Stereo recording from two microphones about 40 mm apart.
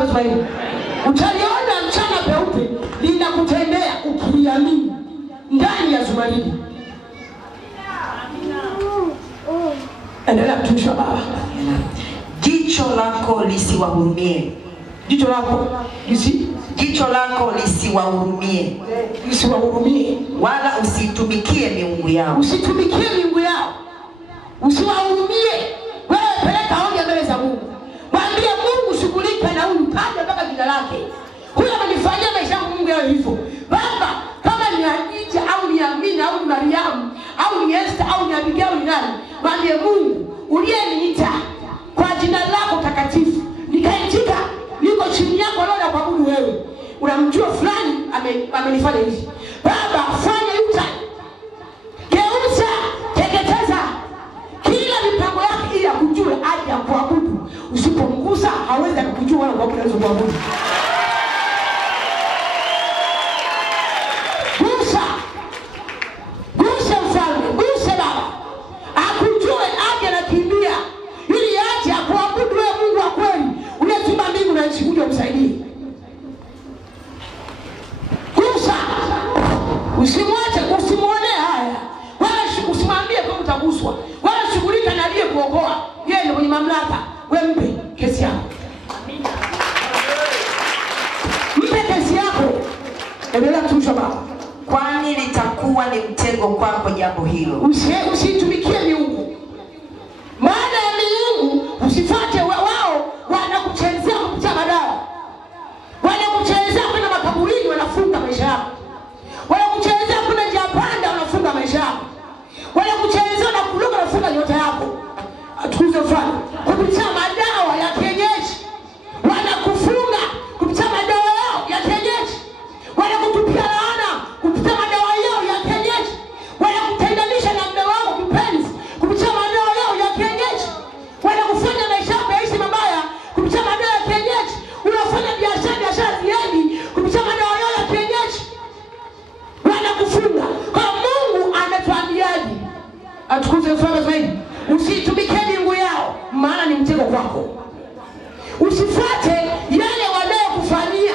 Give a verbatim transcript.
Kiswahili. Utaliona mchana peupe linakutendea ukiamini ndani ya Zumaridi. Endelea mtumishi wa Baba. Jicho lako lisiwahurumie. Jicho lako lisi jicho lako lisiwahurumie. Lisiwahurumie wala usitumikie miungu yao. Usitumikie miungu yao. Usiwahurumie. Wewe peleka hoja mbele za Mungu. Mwambie Mungu shughulika na huyu pande mpaka jina lake. Huyu amenifanyia maisha yangu Mungu yao hivyo. Baba, kama ni Hadija au ni Amina au ni Mariamu au ni Esther au ni Abigail au ni nani? Mwambie Mungu, uliyeniita kwa jina lako takatifu, nikaitika, niko chini yako leo na kuabudu wewe. Unamjua fulani amenifanya ame hivi. Baba, fanya yuta. Geuza, teketeza kila mipango yake ili akujue aje kuabudu. Usipomgusa hawezi kukujua wala kuabudu kuabudu. Gusa. Gusa mfalme, gusa Baba. Akujue aje na kimbia ili aje kuabudu wewe Mungu wa kweli. Unatumba mbingu na nchi kuja kumsaidia. Gusa. Usimwache, usimuone haya. Wala usimwambie kama utaguswa. Wala shughulika na aliye kuokoa. Yeye ndiye mwenye mamlaka. Wewe mpe kesi yako. Amina. Mpe kesi yako. Endelea tusha Baba. Kwani litakuwa ni mtego kwako jambo hilo. Usitumikie miungu. Maana ya miungu usifuate wao wanakuchezea kupitia madawa. Wanakuchezea kwenda makaburini wanafunga maisha yako. Wanakuchezea kwenda njia panda wanafunga maisha yako. Wanakuchezea na kuloga wanafunga nyota yako. Atukuze mfano. Kupitia madawa ya kienyeji. Wanakufunga kupitia madawa yao ya kienyeji. Wanakutupia laana kupitia madawa yao ya kienyeji. Wanakutenganisha na mume wako kipenzi kupitia madawa yao ya kienyeji. Wanakufanya maisha yako yaishi mabaya kupitia madawa ya kienyeji. Unafanya biashara biashara ziendi kupitia madawa yao ya kienyeji. Wanakufunga. Kwa Mungu ametuambiaje? Atukuze mfano zaidi. Usitumikie miungu yao maana ni mtego kwako. Usifuate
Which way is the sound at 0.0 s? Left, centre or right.
Centre.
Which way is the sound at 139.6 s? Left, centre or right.
Centre.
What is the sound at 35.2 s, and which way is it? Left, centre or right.
A woman's voice, centre.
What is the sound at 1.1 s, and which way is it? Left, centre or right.
A woman's voice, centre.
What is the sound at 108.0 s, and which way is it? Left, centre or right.
Music, centre.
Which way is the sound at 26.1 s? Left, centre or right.
Centre.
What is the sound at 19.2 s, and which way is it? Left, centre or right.
Speech, centre.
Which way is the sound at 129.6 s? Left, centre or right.
Centre.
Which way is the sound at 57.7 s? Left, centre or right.
Centre.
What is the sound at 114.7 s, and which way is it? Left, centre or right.
Music, centre.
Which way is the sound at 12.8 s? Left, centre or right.
Centre.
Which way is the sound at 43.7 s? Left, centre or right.
Centre.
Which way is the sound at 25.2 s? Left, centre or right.
Centre.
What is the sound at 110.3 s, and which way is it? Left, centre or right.
Music, centre.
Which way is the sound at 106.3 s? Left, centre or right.
Centre.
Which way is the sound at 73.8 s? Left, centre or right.
Centre.